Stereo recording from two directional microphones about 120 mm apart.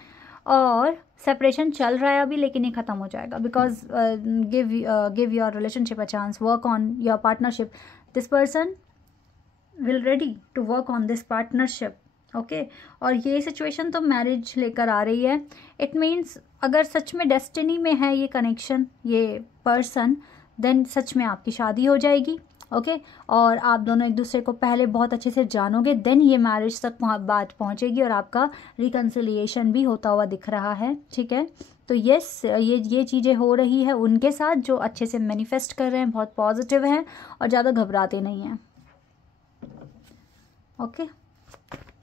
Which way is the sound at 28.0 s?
30° left (ahead or behind).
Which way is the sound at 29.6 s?
40° left (ahead or behind).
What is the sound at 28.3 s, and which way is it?
A woman's voice, 50° left (ahead or behind).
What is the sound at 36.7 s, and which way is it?
A woman's voice, 25° left (ahead or behind).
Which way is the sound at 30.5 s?
30° left (ahead or behind).